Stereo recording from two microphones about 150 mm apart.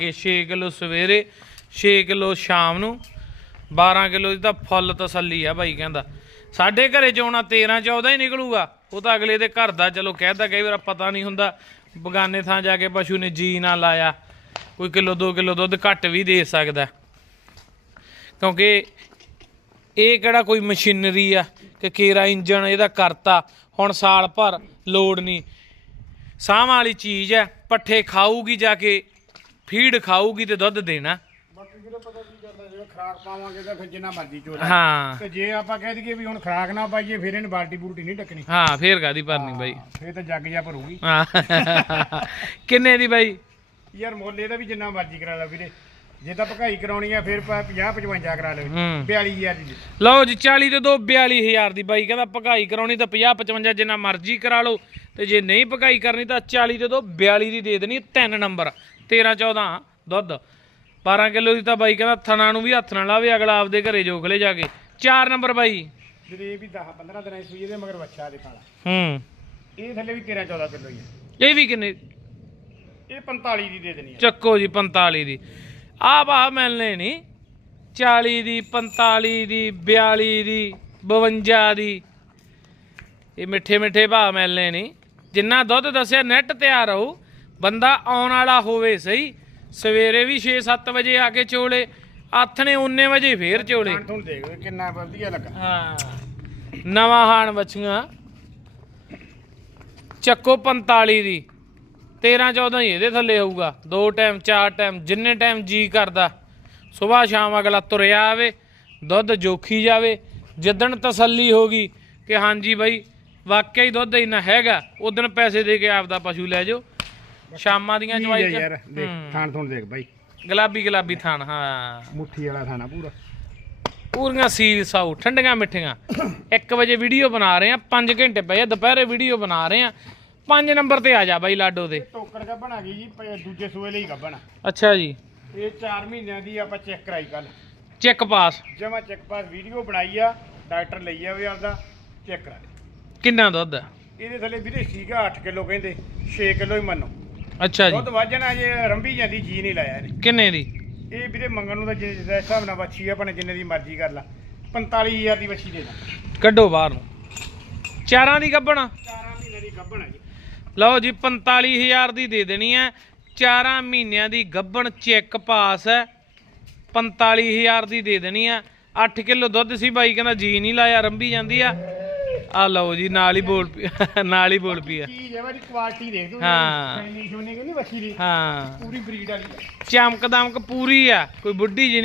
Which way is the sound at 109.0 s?
20° right (ahead or behind).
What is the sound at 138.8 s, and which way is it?
A man's voice, 15° right (ahead or behind).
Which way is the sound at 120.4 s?
Centre (ahead or behind).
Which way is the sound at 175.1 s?
50° right (ahead or behind).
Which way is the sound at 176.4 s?
5° left (ahead or behind).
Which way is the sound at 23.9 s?
30° right (ahead or behind).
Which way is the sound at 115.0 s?
5° right (ahead or behind).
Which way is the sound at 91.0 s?
5° left (ahead or behind).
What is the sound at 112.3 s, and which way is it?
A man's voice, 10° right (ahead or behind).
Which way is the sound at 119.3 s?
90° right.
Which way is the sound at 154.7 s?
15° right (ahead or behind).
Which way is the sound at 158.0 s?
5° right (ahead or behind).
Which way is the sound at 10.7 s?
10° left (ahead or behind).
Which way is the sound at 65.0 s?
5° left (ahead or behind).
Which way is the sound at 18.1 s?
15° right (ahead or behind).